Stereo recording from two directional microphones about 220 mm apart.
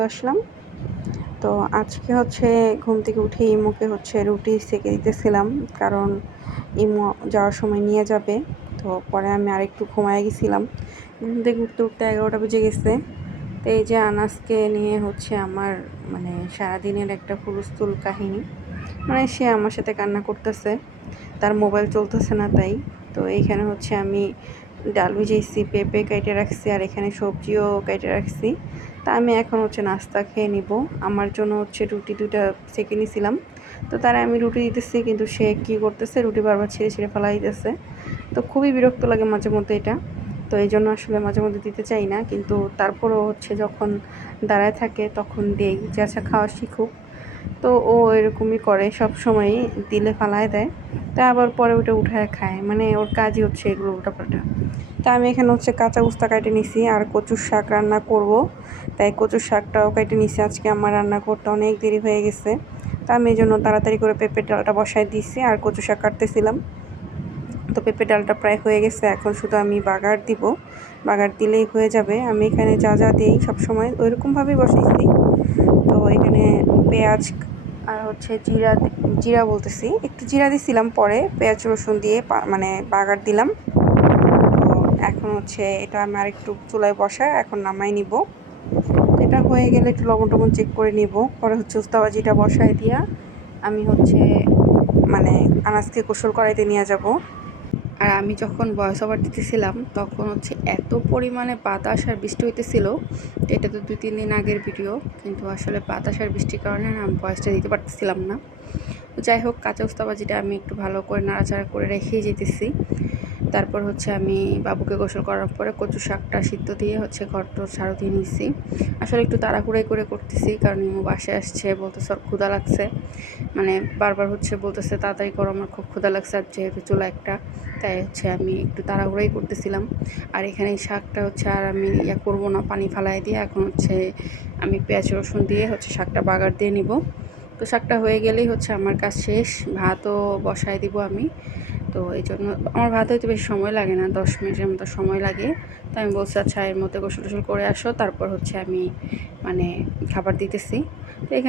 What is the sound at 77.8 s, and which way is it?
A woman's voice, 15° right (ahead or behind).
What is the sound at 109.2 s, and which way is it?
Speech, 15° right (ahead or behind).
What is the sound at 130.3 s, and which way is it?
Speech, 15° right (ahead or behind).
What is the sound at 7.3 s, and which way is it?
A woman's voice, 15° right (ahead or behind).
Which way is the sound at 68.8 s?
5° right (ahead or behind).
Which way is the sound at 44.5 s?
10° right (ahead or behind).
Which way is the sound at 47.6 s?
10° right (ahead or behind).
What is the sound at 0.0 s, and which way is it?
A woman's voice, 15° right (ahead or behind).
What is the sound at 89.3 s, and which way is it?
Speech, 20° right (ahead or behind).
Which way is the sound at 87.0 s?
15° right (ahead or behind).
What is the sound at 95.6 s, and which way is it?
Speech, 20° right (ahead or behind).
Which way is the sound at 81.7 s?
15° right (ahead or behind).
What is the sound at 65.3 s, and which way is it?
A woman's voice, 5° right (ahead or behind).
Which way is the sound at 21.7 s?
15° right (ahead or behind).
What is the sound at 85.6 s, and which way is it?
A woman's voice, 10° right (ahead or behind).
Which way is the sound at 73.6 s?
5° right (ahead or behind).